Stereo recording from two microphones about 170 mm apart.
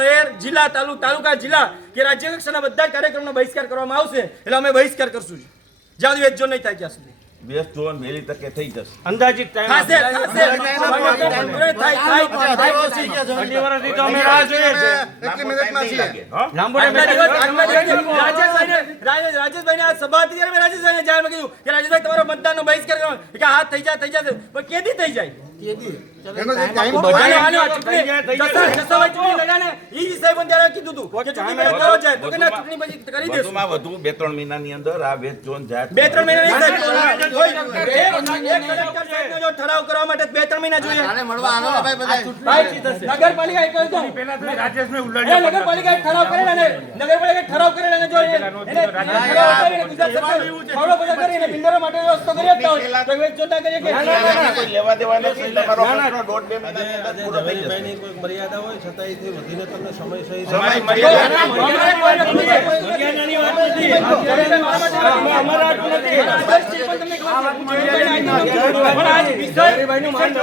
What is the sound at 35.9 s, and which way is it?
A man's voice, 15° left (ahead or behind).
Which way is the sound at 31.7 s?
15° left (ahead or behind).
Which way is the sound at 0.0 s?
10° left (ahead or behind).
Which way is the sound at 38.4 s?
20° left (ahead or behind).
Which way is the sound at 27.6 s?
10° left (ahead or behind).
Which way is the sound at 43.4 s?
5° left (ahead or behind).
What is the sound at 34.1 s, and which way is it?
Speech, 10° right (ahead or behind).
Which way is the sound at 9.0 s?
20° right (ahead or behind).